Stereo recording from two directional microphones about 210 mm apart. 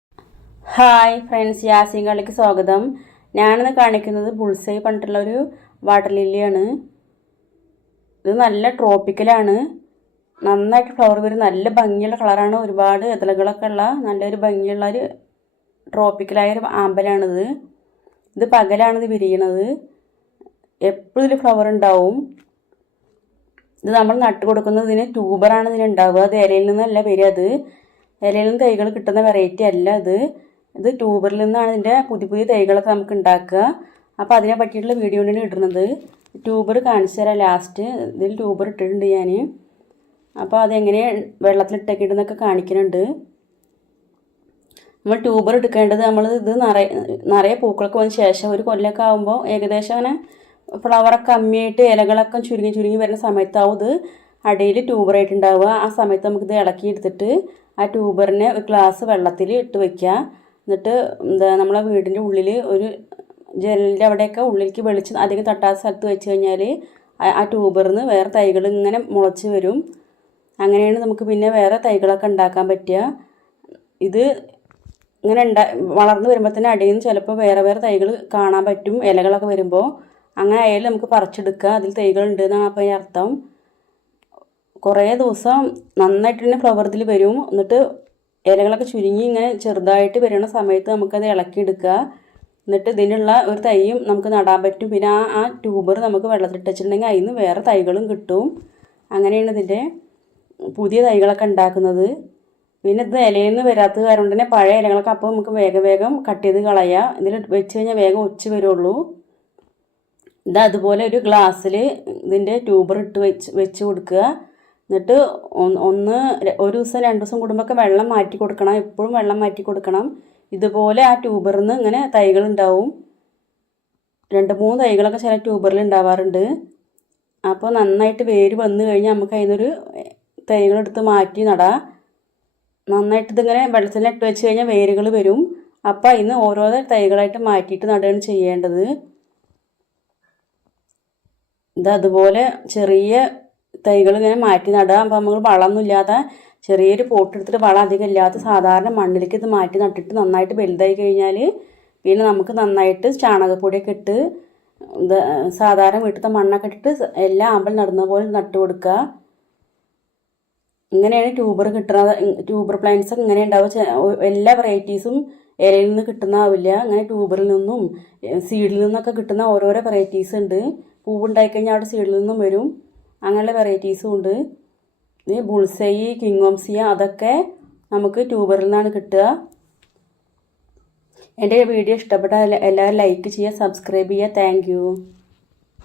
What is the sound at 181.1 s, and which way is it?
A woman's voice, 10° left (ahead or behind).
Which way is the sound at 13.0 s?
10° left (ahead or behind).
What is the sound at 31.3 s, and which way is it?
Speech, 10° left (ahead or behind).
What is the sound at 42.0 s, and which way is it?
Speech, 35° left (ahead or behind).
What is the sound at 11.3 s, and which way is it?
Speech, 40° left (ahead or behind).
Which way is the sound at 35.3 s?
40° left (ahead or behind).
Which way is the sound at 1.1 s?
5° left (ahead or behind).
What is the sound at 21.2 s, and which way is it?
Speech, 10° left (ahead or behind).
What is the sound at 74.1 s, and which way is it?
A woman's voice, 5° left (ahead or behind).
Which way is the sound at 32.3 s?
40° left (ahead or behind).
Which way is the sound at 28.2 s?
35° left (ahead or behind).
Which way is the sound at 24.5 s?
10° left (ahead or behind).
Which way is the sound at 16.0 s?
10° left (ahead or behind).